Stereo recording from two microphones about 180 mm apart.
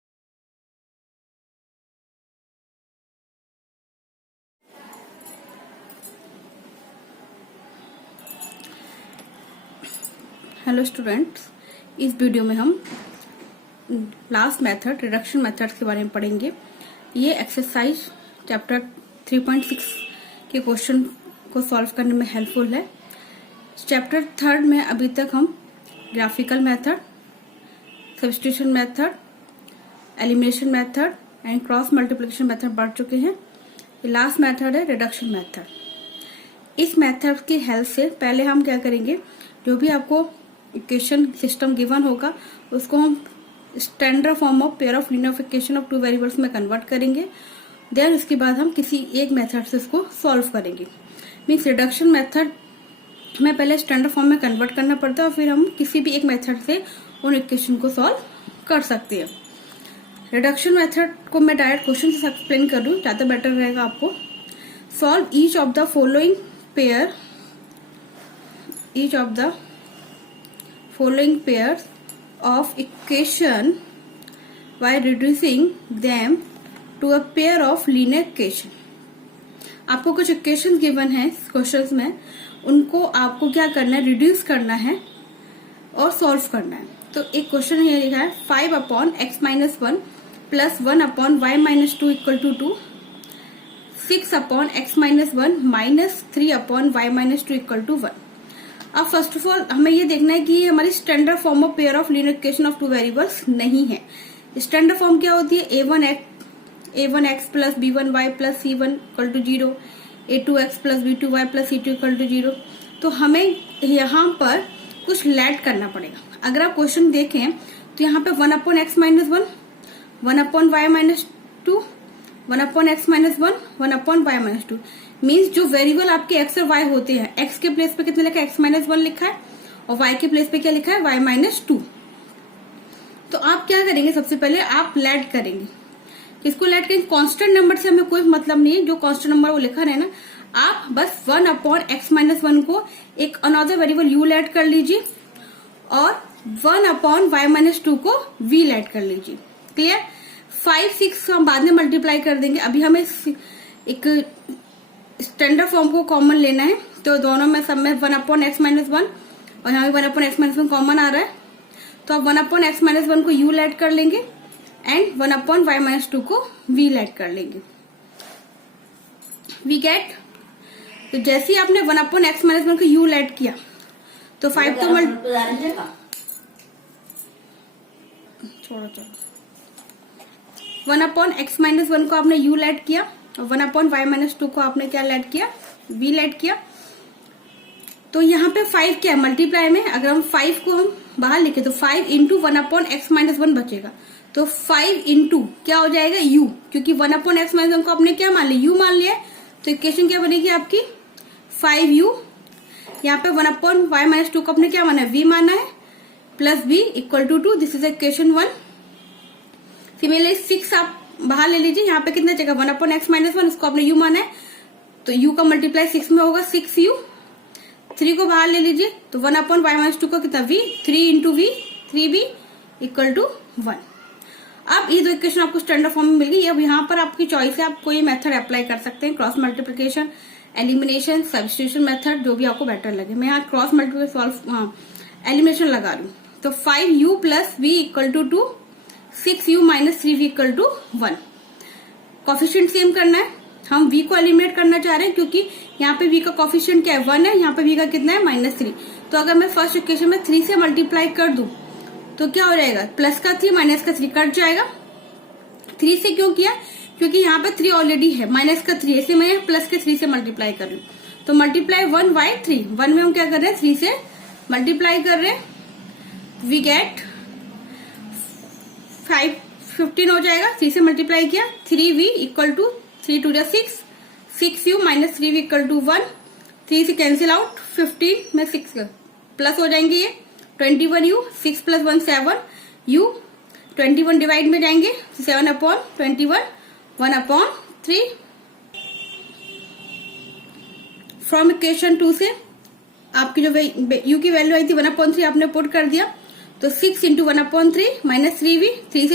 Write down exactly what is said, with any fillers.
Hello students, इस video में हम लास्ट मेथड रिडक्शन मेथड्स के बारे में पढ़ेंगे। ये exercise chapter three point six के क्वेश्चन को सॉल्व करने में हेल्पफुल है। चैप्टर थर्ड में अभी तक हम graphical method, substitution method, elimination method and cross multiplication method पढ़ चुके हैं। ये लास्ट मेथड है रिडक्शन मेथड। इस मेथड की हेल्प से पहले हम क्या करेंगे, जो भी आपको इक्वेशन सिस्टम गिवन होगा उसको हम standard form of pair of linear equation of two variables में कन्वर्ट करेंगे। देन उसके बाद हम किसी एक मेथड से इसको सॉल्व करेंगे। मीन्स रिडक्शन मेथड में पहले स्टैंडर्ड फॉर्म में कन्वर्ट करना पड़ता है और फिर हम किसी भी एक मेथड से उन इक्वेशन को सॉल्व कर सकते हैं। रिडक्शन मेथड को मैं डायरेक्ट क्वेश्चन से एक्सप्लेन कर दूं, ज्यादा बेटर रहेगा आपको। Solve each of the following pair each of the following pairs of equation by reducing them to a pair of linear equation। आपको कुछ इक्वेशन गिवन है क्वेश्चंस में, उनको आपको क्या करना है, रिड्यूस करना है और सॉल्व करना है। तो एक क्वेश्चन ये लिखा है five upon x minus one plus one upon Y minus two equal to to, six upon x minus one minus three upon Y minus two equal to one. अब फर्स्ट ऑफ ऑल हमें ये देखना है कि ये हमारी standard form of pair of linear equation of two variables नहीं है। स्टैंडर्ड फॉर्म क्या होती है, ए one x A one x plus B one Y plus C one equal to zero, A to x plus B to Y plus C two equal to zero. तो हमें यहाँ पर कुछ लैट करना पड़ेगा। अगर आप क्वेश्चन देखें तो यहाँ पे one upon x minus one, one upon Y minus two, one upon x minus one, one upon Y minus two. Means जो वेरिएबल आपके एक्स और वाई होते हैं, एक्स के प्लेस पे कितने लिखा है, एक्स माइनस वन लिखा है, और वाई के प्लेस पे क्या लिखा है, वाई माइनस टू। तो आप क्या करेंगे, सबसे पहले आप लैड करेंगे। किसको लैड करेंगे, कांस्टेंट नंबर से हमें कोई मतलब नहीं है, जो कांस्टेंट नंबर वो लिखा रहे ना, आप बस one upon x minus one को एक अनदर वेरिएबल यू लैड कर लीजिए और one upon Y minus two को वी लैड कर लीजिए। क्लियर। फाइव सिक्स हम बाद में मल्टीप्लाई कर देंगे, अभी हमें एक स्टैंडर्ड फॉर्म को कॉमन लेना है। तो दोनों में सब में one upon x minus one और यहाँ one upon x minus one common आ रहा है, तो आप one upon x minus one को यू लैड कर लेंगे and one upon Y minus two को वी लैड कर लेंगे। वी गेट, तो जैसे ही आपने one upon x minus one को यू लैड किया तो फाइव तो मल्ट छोड़ो छोड़ो one upon x minus one को आपने यू लैड किया और one upon Y minus two को आपने क्या लैड किया, वी लैड किया। तो यहाँ पे फाइव क्या है, मल्टीप्लाई में अगर हम फाइव को हम बाहर लिखे तो five into one upon x minus one बचेगा। तो फाइव इंटू क्या हो जाएगा, यू, क्योंकि one upon x minus one को आपने क्या मान लिया, यू मान लिया। तो इक्वेशन क्या बनेगी आपकी, फाइव यू। यहाँ पे one upon Y minus two को आपने क्या माना है, वी माना है, plus B equal to to. This is equation one. Similarly six आप बाहर ले लीजिए, यहाँ पे कितना चाहिए, one upon x minus one, इसको आपने यू माना है तो यू का मल्टीप्लाई सिक्स में होगा, सिक्स यू। थ्री को बाहर ले लीजिए तो one upon Y minus two को कितना, we, three into we, three B equal to one. अब ये दो इक्वेशन आपको स्टैंडर्ड फॉर्म में मिल गई। अब यहाँ पर आपकी चॉइस है, आप कोई मेथड अप्लाई कर सकते हैं, cross multiplication, elimination, substitution method, जो भी आपको बेटर लगे। मैं यहाँ क्रॉस मल्टीप्लिकेशन सॉल्व एलिमिनेशन लगा रही हूँ। तो five you plus we equal to to, six you minus three we equal to one. Coefficient same करना है, हम v को एलिमिनेट करना चाह रहे हैं क्योंकि यहाँ पे v का कॉफिशिएंट क्या है, वन है, यहाँ पे v का कितना है, माइनस थ्री। तो अगर मैं फर्स्ट इक्वेशन में थ्री से मल्टीप्लाई कर दूं तो क्या हो जाएगा, प्लस का थ्री माइनस का थ्री कट जाएगा। थ्री से क्यों किया, क्योंकि यहाँ पे थ्री ऑलरेडी है, माइनस का थ्री, ऐसे मैं प्लस के थ्री से मल्टीप्लाई कर रही हूँ। तो multiply one by three, one में हम क्या कर रहे हैं, थ्री से मल्टीप्लाई कर रहे हैं। वी गेट फाइव फिफ्टीन हो जाएगा, थ्री से मल्टीप्लाई किया, three we equal to three to जा six, six you minus three we equal to one. Three से कैंसिल आउट, फिफ्टीन में सिक्स प्लस हो जाएंगे, ये twenty one you, six plus one seven you, twenty one divide में जाएंगे, seven upon twenty one, one upon three. From equation two से आपकी जो यू की वैल्यू आई थी वन अपॉन थ्री आपने पुट कर दिया, तो six into one upon three minus three we, three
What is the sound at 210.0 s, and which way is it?
A woman's voice, 60° left (ahead or behind).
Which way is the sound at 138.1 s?
60° left (ahead or behind).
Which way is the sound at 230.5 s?
60° left (ahead or behind).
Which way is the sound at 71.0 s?
65° left (ahead or behind).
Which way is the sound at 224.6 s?
65° left (ahead or behind).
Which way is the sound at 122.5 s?
60° left (ahead or behind).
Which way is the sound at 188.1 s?
65° left (ahead or behind).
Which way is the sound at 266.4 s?
65° left (ahead or behind).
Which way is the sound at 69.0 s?
65° left (ahead or behind).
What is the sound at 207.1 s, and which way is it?
A woman's voice, 60° left (ahead or behind).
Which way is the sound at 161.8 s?
60° left (ahead or behind).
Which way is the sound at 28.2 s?
65° left (ahead or behind).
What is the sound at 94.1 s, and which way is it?
A woman's voice, 65° left (ahead or behind).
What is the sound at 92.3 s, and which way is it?
Speech, 65° left (ahead or behind).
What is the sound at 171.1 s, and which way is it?
A woman's voice, 65° left (ahead or behind).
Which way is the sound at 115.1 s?
65° left (ahead or behind).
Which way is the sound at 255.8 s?
65° left (ahead or behind).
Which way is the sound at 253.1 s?
60° left (ahead or behind).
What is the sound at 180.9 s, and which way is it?
A woman's voice, 65° left (ahead or behind).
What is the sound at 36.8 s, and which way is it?
A woman's voice, 65° left (ahead or behind).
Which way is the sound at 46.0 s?
65° left (ahead or behind).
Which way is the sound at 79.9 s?
60° left (ahead or behind).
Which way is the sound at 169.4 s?
65° left (ahead or behind).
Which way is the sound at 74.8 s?
65° left (ahead or behind).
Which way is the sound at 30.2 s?
65° left (ahead or behind).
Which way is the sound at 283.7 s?
65° left (ahead or behind).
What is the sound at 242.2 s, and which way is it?
A woman's voice, 60° left (ahead or behind).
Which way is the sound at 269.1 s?
65° left (ahead or behind).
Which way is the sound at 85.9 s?
65° left (ahead or behind).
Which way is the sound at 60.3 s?
60° left (ahead or behind).